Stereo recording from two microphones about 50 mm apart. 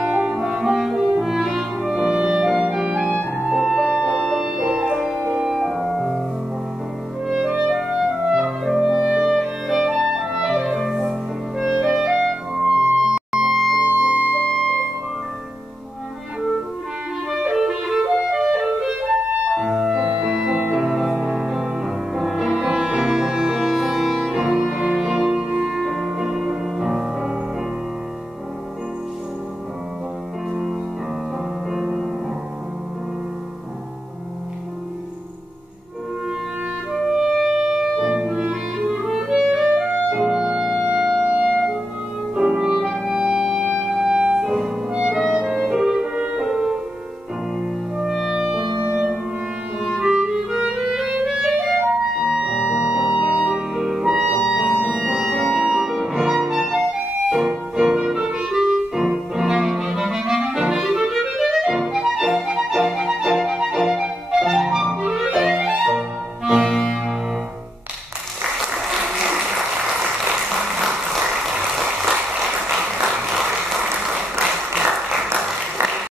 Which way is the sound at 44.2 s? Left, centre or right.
Right.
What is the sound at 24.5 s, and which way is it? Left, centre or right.
Music, centre.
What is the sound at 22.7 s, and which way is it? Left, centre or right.
Music, right.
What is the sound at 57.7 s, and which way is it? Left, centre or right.
Music, centre.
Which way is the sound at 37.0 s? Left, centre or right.
Centre.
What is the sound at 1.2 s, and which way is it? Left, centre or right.
Clarinet, centre.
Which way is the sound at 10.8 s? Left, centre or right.
Centre.